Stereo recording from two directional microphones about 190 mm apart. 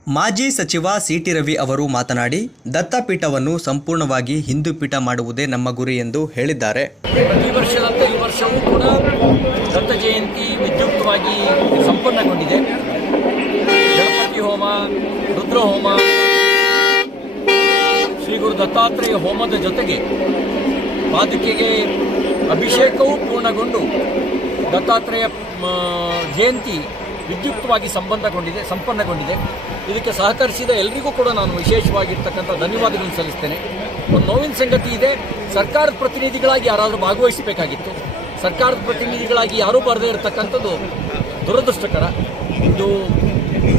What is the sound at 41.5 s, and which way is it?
A man's voice, 30° right (ahead or behind).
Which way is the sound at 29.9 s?
30° right (ahead or behind).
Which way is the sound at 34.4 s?
25° right (ahead or behind).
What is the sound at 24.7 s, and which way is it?
A man's voice, 25° right (ahead or behind).